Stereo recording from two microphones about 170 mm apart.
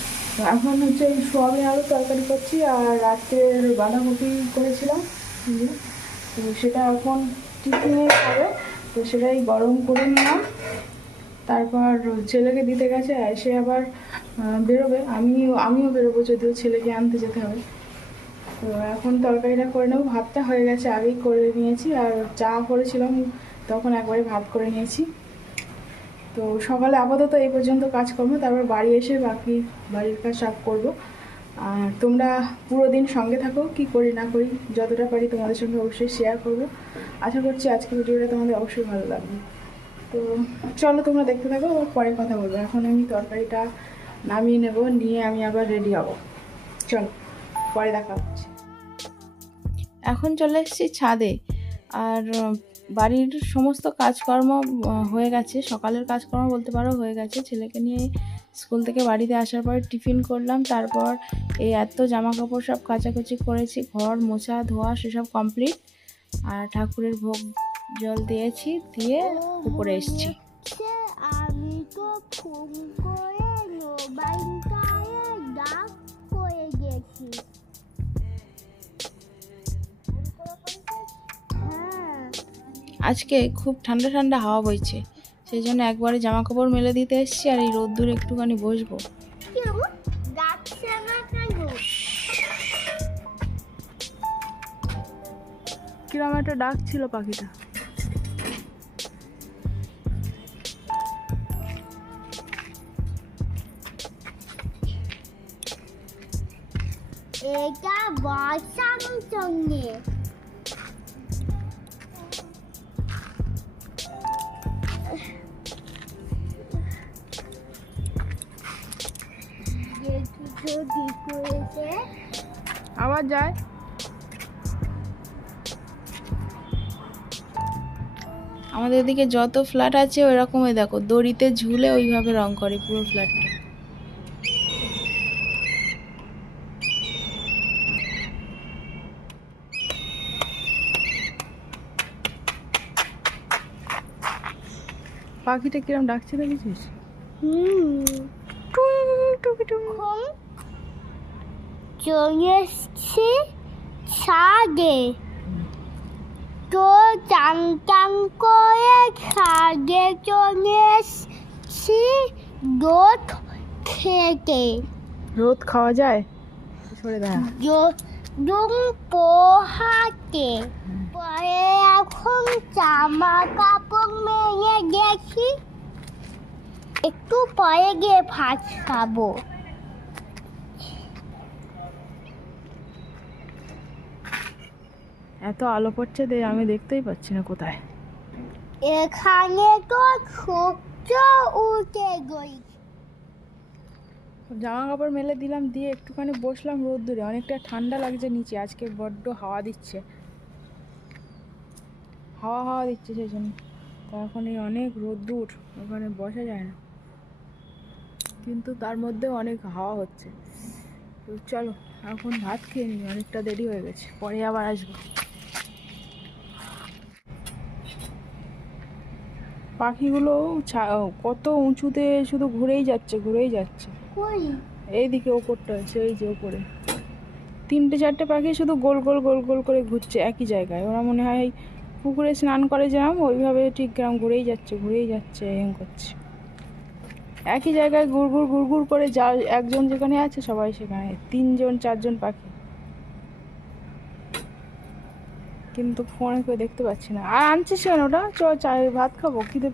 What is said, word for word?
তো এখন হচ্ছে এই সোয়াবিন আলু তরকারি করছি, আর রাত্রের বাঁধাকপি করেছিলাম তো সেটা এখন টিফিনে খাবে, তো সেটাই গরম করে নিলাম। তারপর ছেলেকে দিতে গেছে, এসে আবার বেরোবে, আমিও আমিও বেরোবো, যদিও ছেলেকে আনতে যেতে হবে। তো এখন তরকারিটা করে নেব। ভাতটা হয়ে গেছে, আগেই করে নিয়েছি, আর চা করেছিলাম তখন একবারে ভাত করে নিয়েছি। তো সকালে আপাতত এই পর্যন্ত কাজকর্ম, তারপর বাড়ি এসে বাকি বাড়ির কাজ সব করবো। আর তোমরা পুরো দিন সঙ্গে থাকো, কি করি না করি যতটা পারি তোমাদের সঙ্গে অবশ্যই শেয়ার করবো। আশা করছি আজকের ভিডিওটা তোমাদের অবশ্যই ভালো লাগবে। তো চলো তোমরা দেখতে থাকো, পরে কথা বলবো। এখন আমি তরকারিটা নামিয়ে নেব, নিয়ে আমি আবার রেডি হব। চলো পরে দেখা হচ্ছে। এখন চলে এসেছি ছাদে, আর বাড়ির সমস্ত কাজকর্ম হয়ে গেছে, সকালের কাজকর্ম বলতে পারো হয়ে গেছে। ছেলেকে নিয়ে স্কুল থেকে বাড়িতে আসার পর টিফিন করলাম, তারপর এই এত জামা কাপড় সব কাচাকুচি করেছি, ঘর মোছা ধোয়া সেসব কমপ্লিট, আর ঠাকুরের ভোগ জল দিয়েছি, দিয়ে উপরে এসেছি। আমি তো ফোন করে মোবাইলটায় ডাক করে গেছি। আজকে খুব ঠান্ডা ঠান্ডা হাওয়া বইছে, সেই জন্য একবারে জামা কাপড় মেলে দিতে এসেছি, আর এই রোদ্দুর একটুখানি বসবো। কিরম একটা ডাক ছিল পাখিটা। এটা বর্ষার সঙ্গে আবার যায়। আমাদের এদিকে যত ফ্ল্যাট আছে ওই রকমই দেখো, দড়িতে ঝুলে ওইভাবে রং করে পুরো ফ্ল্যাটটা। পাখিটা কিরম ডাকছে দেখেছিস? হুম টুকি টুকি চলে এসছি ছাদে, তো চান চান করে ছাদে চলে এসছি রোদ খেতে। রোদ খাওয়া যায়? দুম পোহাতে পরে এখন জামা কাপড় মেলে গেছি, একটু পরে গিয়ে ভাত খাবো। এত আলো পড়ছে দে, আমি দেখতেই পাচ্ছি না কোথায়। এখানে তো সূর্য উঠে গই। জামা কাপড় মেলে দিলাম, দিয়ে একটুখানি বসলাম রোদ্দুরে, অনেকটা ঠান্ডা লাগছে নিচে, আজকে বড্ড হাওয়া দিচ্ছে, হাওয়া হাওয়া দিচ্ছে সেই জন্য। তো এখন এই অনেক রোদ্দুর, ওখানে বসা যায় না, কিন্তু তার মধ্যে অনেক হাওয়া হচ্ছে। তো চলো এখন ভাত খেয়ে নিই, অনেকটা দেরি হয়ে গেছে, পরে আবার আসবো। পাখিগুলো কত উঁচুতে শুধু ঘুরেই যাচ্ছে ঘুরেই যাচ্ছে এইদিকে ওপরটা, সেই যে ওপরে তিনটে চারটে পাখি শুধু গোল গোল গোল গোল করে ঘুরছে একই জায়গায়। ওরা মনে হয় পুকুরে স্নান করে যেরকম ওইভাবে ঠিক গ্রাম ঘুরেই যাচ্ছে ঘুরেই যাচ্ছে এম করছে একই জায়গায় গুড় গুড় গুড় গুড় করে। যা একজন যেখানে আছে সবাই সেখানে, তিনজন চারজন পাখি, কিন্তু ফোনে কেউ দেখতে পাচ্ছি না। আর আনছিস কেন ওটা? চ চাই ভাত খাবো, খিদে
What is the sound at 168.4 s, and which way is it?
Child singing, 10° left (ahead or behind).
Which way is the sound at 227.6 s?
5° left (ahead or behind).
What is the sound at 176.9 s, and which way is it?
Child singing, 15° left (ahead or behind).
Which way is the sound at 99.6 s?
Centre (ahead or behind).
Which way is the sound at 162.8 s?
Centre (ahead or behind).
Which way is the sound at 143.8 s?
10° left (ahead or behind).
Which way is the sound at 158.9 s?
10° left (ahead or behind).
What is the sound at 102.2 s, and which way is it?
Music, centre (ahead or behind).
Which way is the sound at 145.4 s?
5° right (ahead or behind).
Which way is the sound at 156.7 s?
5° left (ahead or behind).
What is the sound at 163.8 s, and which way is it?
A child's voice, 20° left (ahead or behind).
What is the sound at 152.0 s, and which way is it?
Child singing, 5° left (ahead or behind).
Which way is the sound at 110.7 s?
Centre (ahead or behind).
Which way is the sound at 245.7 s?
5° left (ahead or behind).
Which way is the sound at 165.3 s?
20° left (ahead or behind).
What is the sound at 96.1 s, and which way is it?
Speech, 15° left (ahead or behind).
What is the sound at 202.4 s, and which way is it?
Speech, centre (ahead or behind).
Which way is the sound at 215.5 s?
Centre (ahead or behind).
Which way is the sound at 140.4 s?
45° left (ahead or behind).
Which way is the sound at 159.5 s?
5° left (ahead or behind).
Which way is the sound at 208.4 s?
15° left (ahead or behind).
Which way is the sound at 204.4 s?
10° left (ahead or behind).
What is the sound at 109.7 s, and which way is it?
A child's voice, 5° right (ahead or behind).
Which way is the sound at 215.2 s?
20° right (ahead or behind).